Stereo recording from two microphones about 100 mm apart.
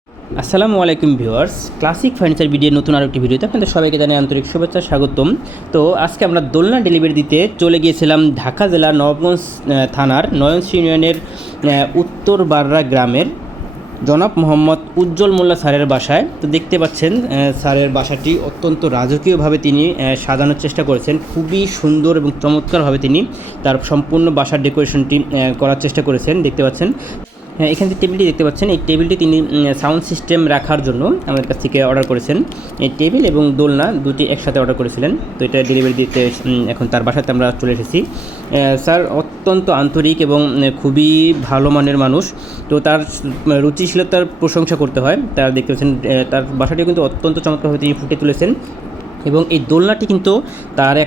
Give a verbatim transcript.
আসসালামু আলাইকুম viewers, classic furniture ভিডিওর নতুন আরেকটি ভিডিওতে আপনাদের সবাইকে জানাই আন্তরিক শুভেচ্ছা স্বাগতম। তো আজকে আমরা দোলনা ডেলিভারি দিতে চলে গিয়েছিলাম ঢাকা জেলার নবাবগঞ্জ থানার নয়নশী ইউনিয়নের উত্তর বাররা গ্রামের জনাব মোহাম্মদ উজ্জ্বল মোল্লা স্যারের বাসায়। তো দেখতে পাচ্ছেন স্যারের বাসাটি অত্যন্ত রাজকীয়ভাবে তিনি সাজানোর চেষ্টা করেছেন। খুবই সুন্দর এবং চমৎকারভাবে তিনি তার সম্পূর্ণ বাসার ডেকোরেশনটি করার চেষ্টা করেছেন। দেখতে পাচ্ছেন এখানে যে টেবিলটি দেখতে পাচ্ছেন, এই টেবিলটি তিনি সাউন্ড সিস্টেম রাখার জন্য আমাদের কাছ থেকে অর্ডার করেছেন। এই টেবিল এবং দোলনা দুটি একসাথে অর্ডার করেছিলেন। তো এটা ডেলিভারি দিতে এখন তার বাসাতে আমরা চলে এসেছি। স্যার অত্যন্ত আন্তরিক এবং খুবই ভালো মানের মানুষ। তো তার রুচিশীলতার প্রশংসা করতে হয়। তার দেখতে পাচ্ছেন তার বাসাটিও কিন্তু অত্যন্ত চমৎকারভাবে তিনি ফুটে তুলেছেন এবং এই দোলনাটি কিন্তু তার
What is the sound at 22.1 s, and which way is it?
Speech, 20° right (ahead or behind).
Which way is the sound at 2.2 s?
5° right (ahead or behind).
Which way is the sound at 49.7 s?
20° right (ahead or behind).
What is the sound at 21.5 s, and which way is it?
Speech, 35° right (ahead or behind).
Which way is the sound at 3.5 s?
20° right (ahead or behind).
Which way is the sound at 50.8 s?
30° right (ahead or behind).